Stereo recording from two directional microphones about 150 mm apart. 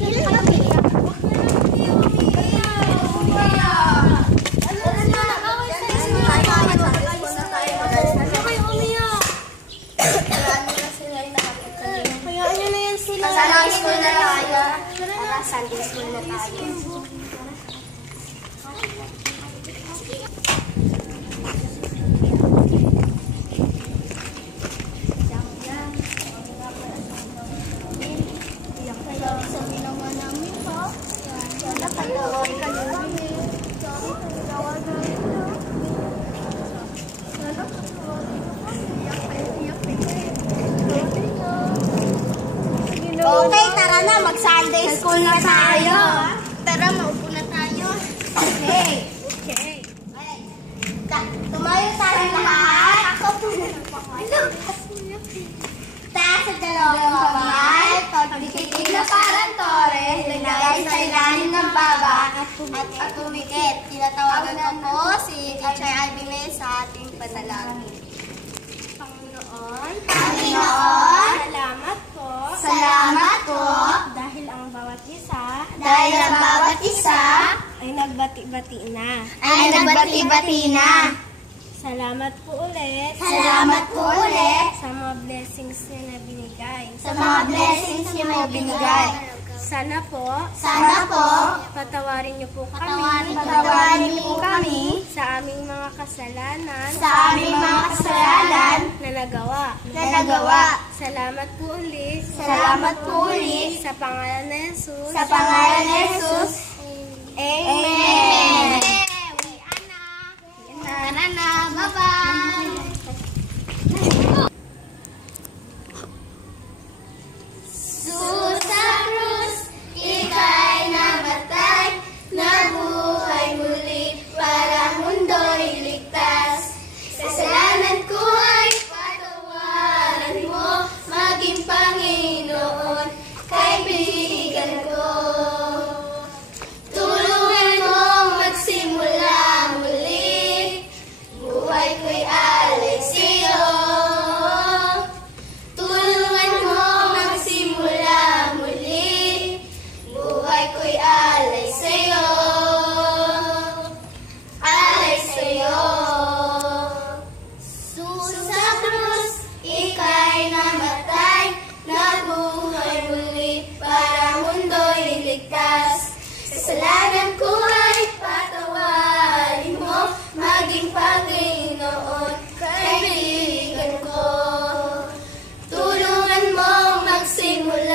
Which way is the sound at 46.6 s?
Centre (ahead or behind).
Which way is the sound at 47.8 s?
15° left (ahead or behind).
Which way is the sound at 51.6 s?
20° left (ahead or behind).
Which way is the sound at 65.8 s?
5° left (ahead or behind).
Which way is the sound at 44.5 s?
25° left (ahead or behind).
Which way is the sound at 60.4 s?
15° left (ahead or behind).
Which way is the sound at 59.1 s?
15° left (ahead or behind).